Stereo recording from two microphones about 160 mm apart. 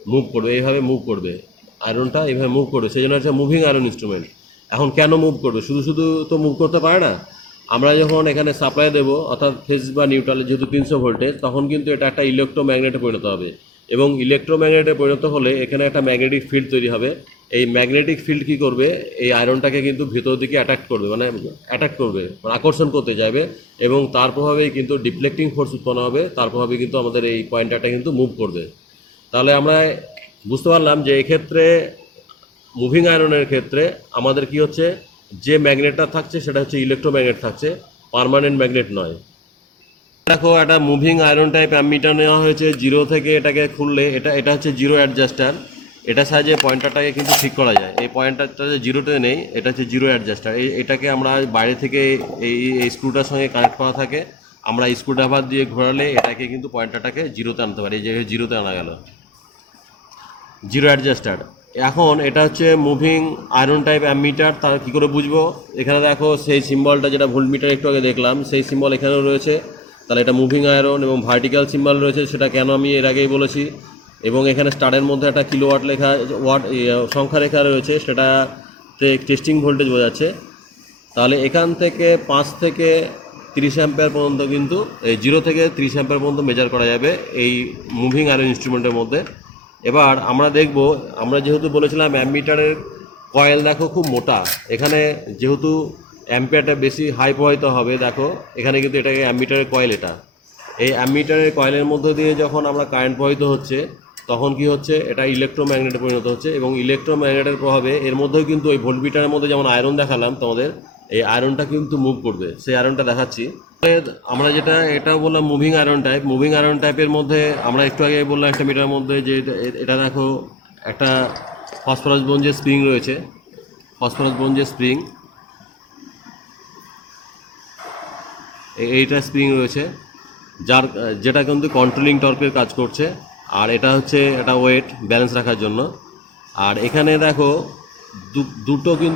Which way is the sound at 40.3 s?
75° left (ahead or behind).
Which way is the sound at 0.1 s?
60° left (ahead or behind).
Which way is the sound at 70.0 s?
40° left (ahead or behind).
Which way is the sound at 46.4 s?
60° left (ahead or behind).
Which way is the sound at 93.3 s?
70° left (ahead or behind).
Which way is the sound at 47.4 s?
75° left (ahead or behind).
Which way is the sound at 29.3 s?
60° left (ahead or behind).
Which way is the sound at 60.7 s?
65° left (ahead or behind).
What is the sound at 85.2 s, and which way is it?
A man's voice, 65° left (ahead or behind).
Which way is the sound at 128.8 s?
65° left (ahead or behind).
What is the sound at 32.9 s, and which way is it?
A man's voice, 60° left (ahead or behind).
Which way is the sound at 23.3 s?
55° left (ahead or behind).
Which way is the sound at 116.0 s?
60° left (ahead or behind).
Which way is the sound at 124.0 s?
70° left (ahead or behind).